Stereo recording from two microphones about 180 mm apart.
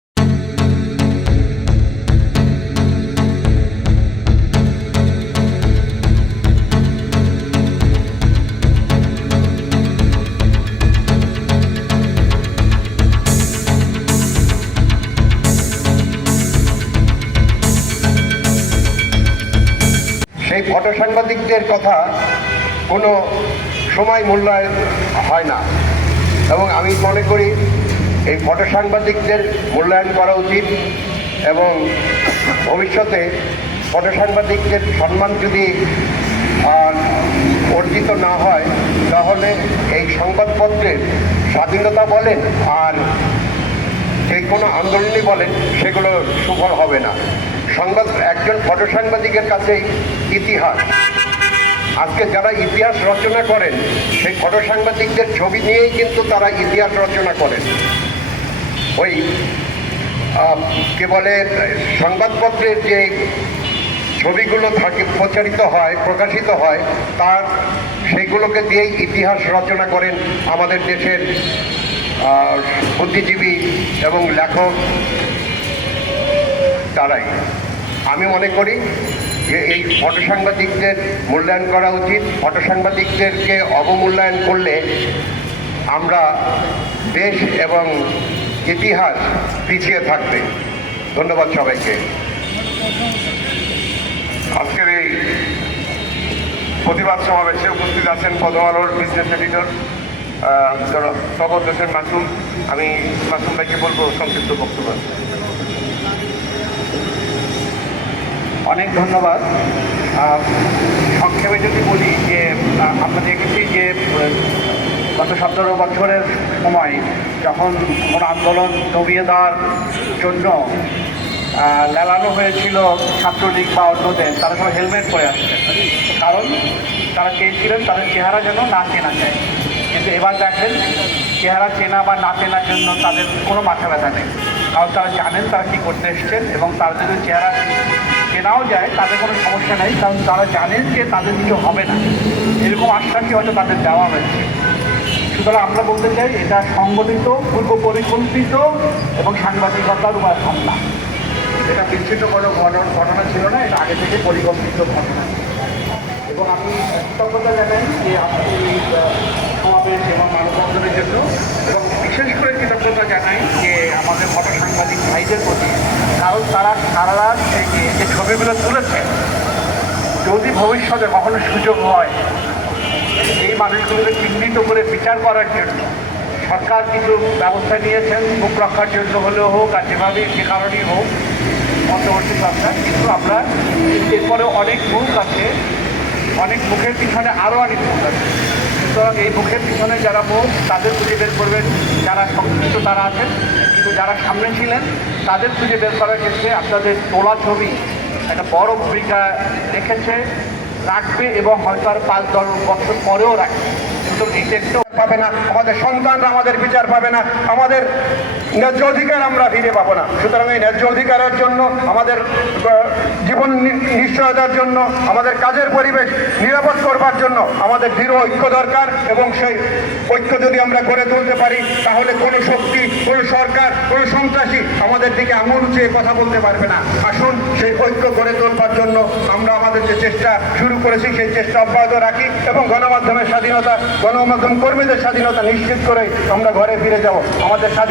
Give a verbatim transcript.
সেই ফটো সাংবাদিকদের কথা কোনো সময় মূল্যায়ন হয় না এবং আমি মনে করি এই ফটো সাংবাদিকদের মূল্যায়ন করা উচিত এবং ভবিষ্যতে ফটো সাংবাদিকদের সম্মান যদি অর্জিত না হয় তাহলে এই সংবাদপত্রের স্বাধীনতা বলেন আর যে কোনো আন্দোলনই বলেন সেগুলো সুফল হবে না। সংবাদ একজন ফটো সাংবাদিকের কাছেই ইতিহাস। আজকে যারা ইতিহাস রচনা করেন সেই ফটো সাংবাদিকদের ছবি নিয়েই কিন্তু তারা ইতিহাস রচনা করেন। ওই কে বলে সংবাদপত্রের যে ছবিগুলো থাকে প্রচারিত হয় প্রকাশিত হয় তার সেইগুলোকে দিয়েই ইতিহাস রচনা করেন আমাদের দেশের বুদ্ধিজীবী এবং লেখক তারাই। আমি মনে করি যে এই ফটো সাংবাদিকদের মূল্যায়ন করা উচিত। ফটো সাংবাদিকদেরকে অবমূল্যায়ন করলে আমরা দেশ এবং ইতিহাস পিছিয়ে থাকবে। ধন্যবাদ সবাইকে। আজকের এই প্রতিবাদ সমাবেশে উপস্থিত আছেন প্রথম আলোর বিজনেস এডিটর তবর হোসেন মাসুম। আমি মাসুম ভাইকে বলবো সংক্ষিপ্ত বক্তব্য। অনেক ধন্যবাদ। সংক্ষেপে যদি বলি যে আমরা দেখেছি যে গত সতেরো বছরের সময় যখন কোনো আন্দোলন দমিয়ে দেওয়ার জন্য লেলানো হয়েছিল ছাত্রলীগ বা অন্যদের, তারা সবাই হেলমেট পরে আসছে, কারণ তারা চেয়েছিলেন তাদের চেহারা যেন না চেনা যায়। কিন্তু এবার দেখেন চেহারা চেনা বা না চেনার জন্য তাদের কোনো মাথা ব্যথা নেই, কারণ তারা জানেন তারা কী করতে এসছেন এবং তার যদি চেহারা চেনাও যায় তাদের কোনো সমস্যা নেই, কারণ তারা জানেন যে তাদের কিছু হবে না, এরকম আশ্বাসই হয়তো তাদের দেওয়া হয়েছে। সুতরাং আমরা বলতে চাই এটা সংগঠিত পূর্ব পরিকল্পিত এবং সাংবাদিকতার উপর হামলা। এটা বিস্তৃত কোনো ঘটনা ছিল না, এটা আগে থেকে পরিকল্পিত ঘটনা। এবং আমি কৃতজ্ঞতা জানাই যে আপনি এই সমাবেশ এবং মানববন্ধনের জন্য, এবং বিশেষ করে কৃতজ্ঞতা জানাই যে আমাদের ফটো সাংবাদিক ভাইদের প্রতি, কারণ তারা সারা রাত থেকে যে ছবিগুলো তুলেছে, যদি ভবিষ্যতে কখনো সুযোগ হয় এই মানুষগুলোকে চিহ্নিত করে বিচার করার জন্য সরকার কিছু ব্যবস্থা নিয়েছেন, মুখ রক্ষার জন্য হলেও হোক আর যেভাবেই যে কারণেই হোক অন্তর্বর্তী সরকার, কিন্তু আমরা এরপরেও অনেক মুখ আছে, অনেক মুখের পিছনে আরও অনেক মুখ আছে। সুতরাং এই মুখের পিছনে যারা মুখ তাদের খুঁজে বের করবেন, যারা সংশ্লিষ্ট তারা আছেন, কিন্তু যারা সামনে ছিলেন তাদের খুঁজে বের করার ক্ষেত্রে আপনাদের তোলা ছবি একটা বড় ভূমিকা রেখেছে, রাখবে এবং হয়তো আর পাঁচ দশ বছর পরেও রাখবে। কিন্তু এটা পাবে না, আমাদের সন্তানরা আমাদের বিচার পাবে না, আমাদের ন্যায্য অধিকার আমরা ফিরে পাবো না। সুতরাং এই ন্যায্য অধিকারের জন্য, আমাদের জীবন নিশ্চয়তার জন্য, আমাদের কাজের পরিবেশ নিরাপদ করবার জন্য আমাদের দৃঢ় ঐক্য দরকার, এবং সেই ঐক্য যদি আমরা গড়ে তুলতে পারি তাহলে কোনো শক্তি, কোনো সরকার, কোনো সন্ত্রাসী আমাদের দিকে আঙুল উঁচিয়ে কথা বলতে পারবে না। আসুন সেই ঐক্য গড়ে তোলবার জন্য আমরা আমাদের যে চেষ্টা শুরু করেছি সেই চেষ্টা অব্যাহত রাখি এবং গণমাধ্যমের স্বাধীনতা, গণমাধ্যম কর্মীদের স্বাধীনতা নিশ্চিত করে আমরা ঘরে ফিরে যাব। আমাদের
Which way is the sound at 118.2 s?
45° left (ahead or behind).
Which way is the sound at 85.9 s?
45° left (ahead or behind).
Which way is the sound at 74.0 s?
50° left (ahead or behind).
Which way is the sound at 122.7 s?
25° left (ahead or behind).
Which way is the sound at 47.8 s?
45° left (ahead or behind).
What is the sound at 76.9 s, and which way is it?
Speech, 45° left (ahead or behind).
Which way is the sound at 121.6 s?
40° left (ahead or behind).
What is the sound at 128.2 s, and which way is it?
Speech, 35° left (ahead or behind).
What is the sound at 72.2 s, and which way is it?
Speech, 45° left (ahead or behind).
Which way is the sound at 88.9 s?
45° left (ahead or behind).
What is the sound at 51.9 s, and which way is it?
A man's voice, 40° left (ahead or behind).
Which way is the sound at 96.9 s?
40° left (ahead or behind).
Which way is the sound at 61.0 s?
50° left (ahead or behind).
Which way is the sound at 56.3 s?
45° left (ahead or behind).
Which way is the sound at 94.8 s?
50° left (ahead or behind).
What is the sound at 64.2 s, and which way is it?
A man's voice, 50° left (ahead or behind).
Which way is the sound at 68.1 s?
50° left (ahead or behind).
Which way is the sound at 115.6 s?
35° left (ahead or behind).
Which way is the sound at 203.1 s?
45° left (ahead or behind).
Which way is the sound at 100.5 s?
35° left (ahead or behind).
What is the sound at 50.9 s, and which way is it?
Speech, 70° left (ahead or behind).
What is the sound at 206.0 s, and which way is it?
A man's voice, 40° left (ahead or behind).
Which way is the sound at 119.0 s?
45° left (ahead or behind).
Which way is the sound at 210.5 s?
35° left (ahead or behind).